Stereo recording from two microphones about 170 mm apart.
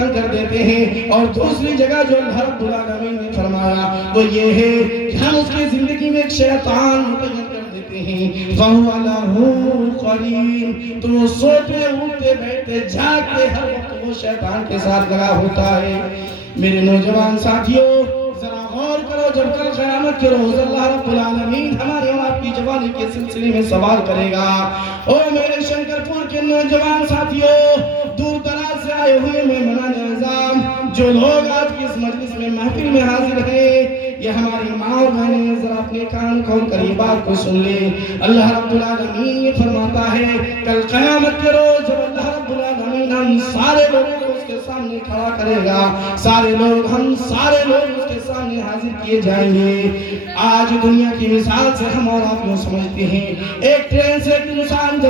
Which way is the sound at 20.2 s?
60° left (ahead or behind).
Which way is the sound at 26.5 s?
55° left (ahead or behind).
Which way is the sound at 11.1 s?
60° left (ahead or behind).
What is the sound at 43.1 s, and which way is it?
Music, 55° left (ahead or behind).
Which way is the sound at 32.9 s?
55° left (ahead or behind).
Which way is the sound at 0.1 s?
60° left (ahead or behind).